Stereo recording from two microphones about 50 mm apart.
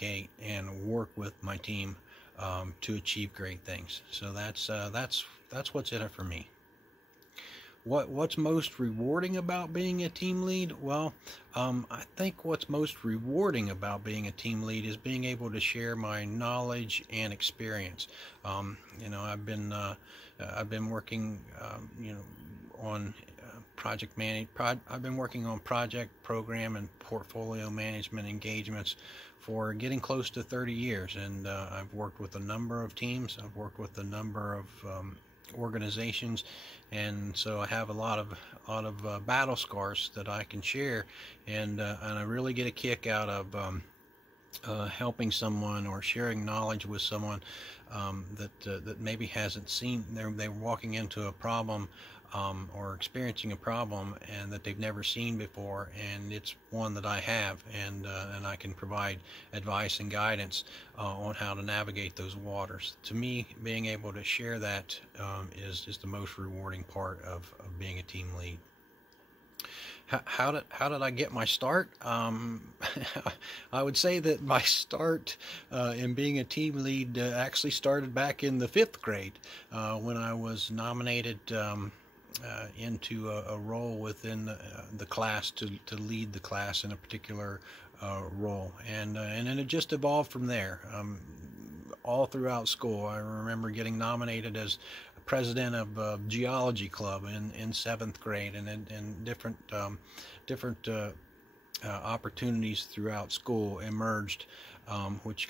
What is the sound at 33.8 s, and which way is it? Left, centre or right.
Speech, centre.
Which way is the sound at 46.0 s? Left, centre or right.
Centre.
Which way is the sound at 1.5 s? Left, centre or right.
Centre.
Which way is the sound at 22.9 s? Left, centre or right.
Right.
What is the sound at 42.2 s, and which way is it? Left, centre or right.
Speech, centre.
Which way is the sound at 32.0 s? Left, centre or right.
Right.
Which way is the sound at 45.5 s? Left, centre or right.
Right.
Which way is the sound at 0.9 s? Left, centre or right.
Right.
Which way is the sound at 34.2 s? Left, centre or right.
Right.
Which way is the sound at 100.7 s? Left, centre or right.
Right.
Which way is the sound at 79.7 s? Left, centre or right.
Centre.